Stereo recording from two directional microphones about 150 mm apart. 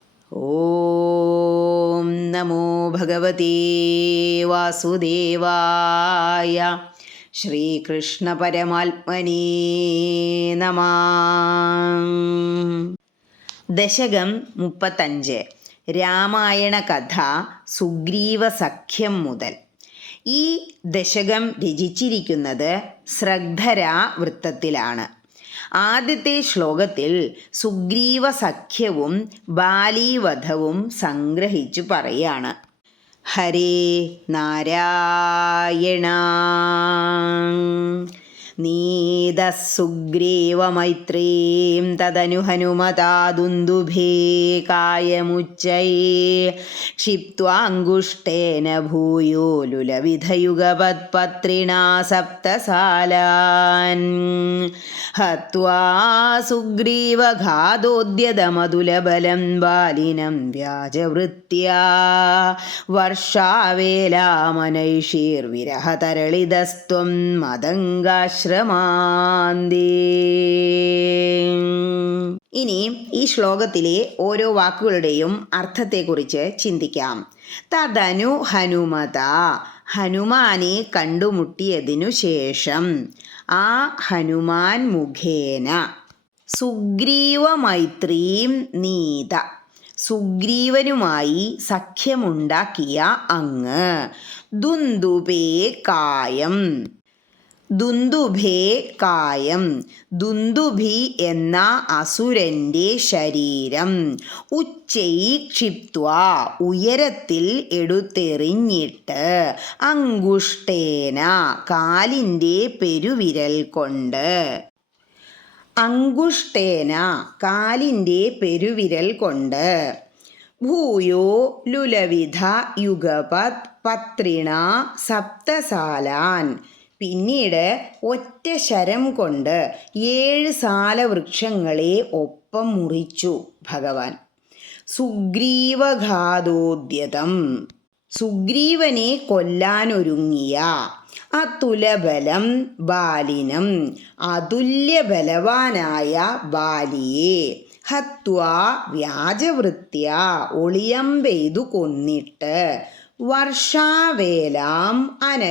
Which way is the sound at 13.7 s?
15° left (ahead or behind).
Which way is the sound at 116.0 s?
10° left (ahead or behind).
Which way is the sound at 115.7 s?
20° left (ahead or behind).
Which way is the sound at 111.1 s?
15° left (ahead or behind).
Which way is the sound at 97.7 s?
15° left (ahead or behind).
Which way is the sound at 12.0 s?
5° left (ahead or behind).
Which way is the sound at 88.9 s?
10° left (ahead or behind).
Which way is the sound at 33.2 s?
Centre (ahead or behind).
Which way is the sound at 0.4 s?
5° right (ahead or behind).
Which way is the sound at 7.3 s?
5° left (ahead or behind).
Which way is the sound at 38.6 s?
10° left (ahead or behind).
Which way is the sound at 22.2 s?
20° left (ahead or behind).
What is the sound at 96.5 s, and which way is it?
Speech, 5° right (ahead or behind).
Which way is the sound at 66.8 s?
25° left (ahead or behind).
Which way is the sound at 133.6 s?
15° left (ahead or behind).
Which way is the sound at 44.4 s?
20° left (ahead or behind).